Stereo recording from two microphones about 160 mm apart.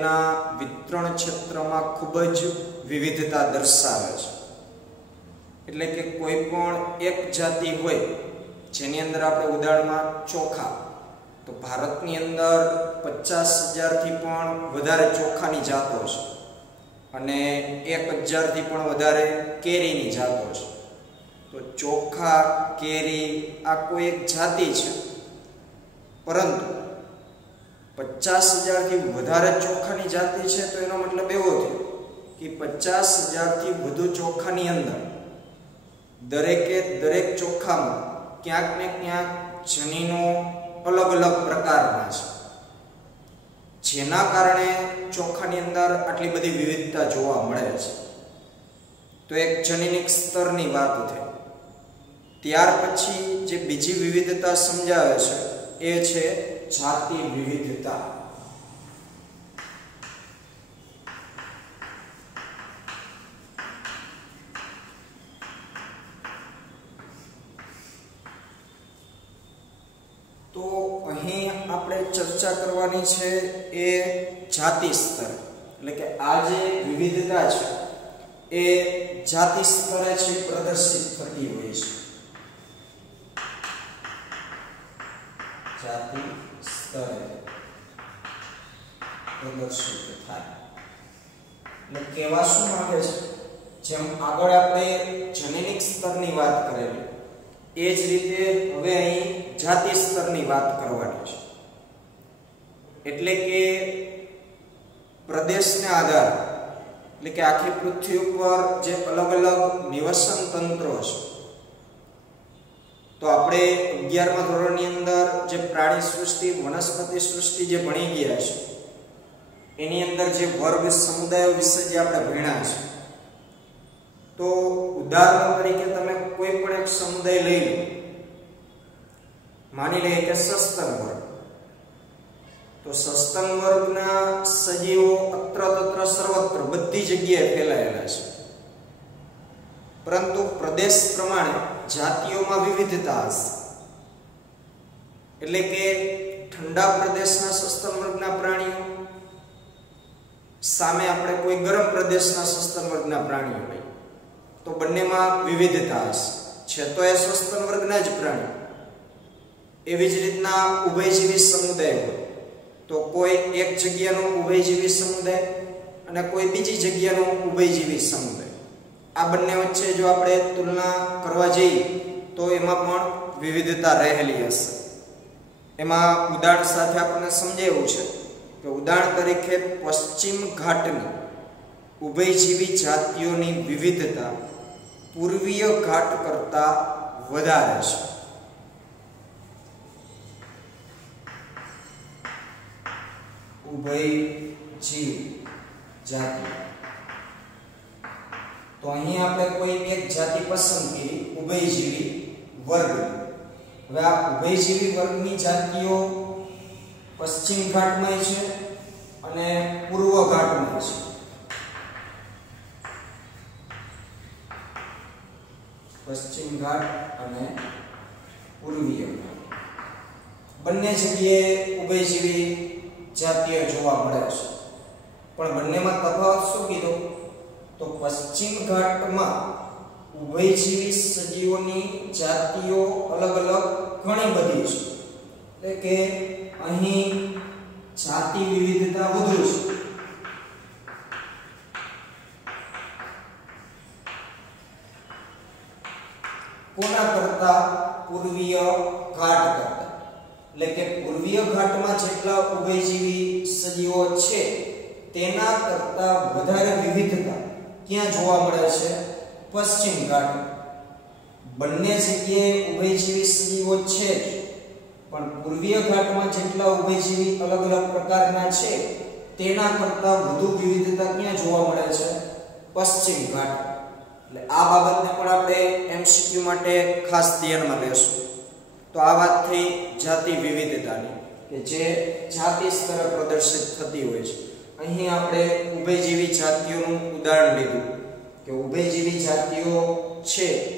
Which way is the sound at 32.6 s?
5° right (ahead or behind).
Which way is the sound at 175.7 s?
10° left (ahead or behind).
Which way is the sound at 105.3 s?
Centre (ahead or behind).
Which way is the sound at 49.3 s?
5° left (ahead or behind).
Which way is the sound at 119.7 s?
10° right (ahead or behind).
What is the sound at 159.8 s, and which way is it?
A man's voice, centre (ahead or behind).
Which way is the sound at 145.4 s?
Centre (ahead or behind).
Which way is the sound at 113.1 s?
Centre (ahead or behind).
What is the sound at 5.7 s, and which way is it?
A man's voice, 5° right (ahead or behind).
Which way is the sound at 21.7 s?
Centre (ahead or behind).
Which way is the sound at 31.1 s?
5° left (ahead or behind).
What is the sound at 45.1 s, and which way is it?
A man's voice, centre (ahead or behind).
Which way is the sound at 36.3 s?
Centre (ahead or behind).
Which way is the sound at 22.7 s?
Centre (ahead or behind).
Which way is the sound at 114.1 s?
5° left (ahead or behind).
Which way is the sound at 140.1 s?
Centre (ahead or behind).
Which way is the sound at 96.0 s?
10° left (ahead or behind).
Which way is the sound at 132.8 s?
15° right (ahead or behind).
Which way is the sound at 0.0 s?
Centre (ahead or behind).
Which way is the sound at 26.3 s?
Centre (ahead or behind).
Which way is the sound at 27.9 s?
Centre (ahead or behind).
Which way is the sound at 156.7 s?
Centre (ahead or behind).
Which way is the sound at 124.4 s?
15° right (ahead or behind).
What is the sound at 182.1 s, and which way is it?
A man's voice, centre (ahead or behind).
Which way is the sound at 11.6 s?
5° left (ahead or behind).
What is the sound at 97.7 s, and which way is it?
Mantra, 10° right (ahead or behind).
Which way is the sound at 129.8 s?
15° right (ahead or behind).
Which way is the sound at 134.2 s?
15° right (ahead or behind).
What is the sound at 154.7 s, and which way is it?
A man's voice, 5° right (ahead or behind).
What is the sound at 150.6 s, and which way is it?
A man's voice, centre (ahead or behind).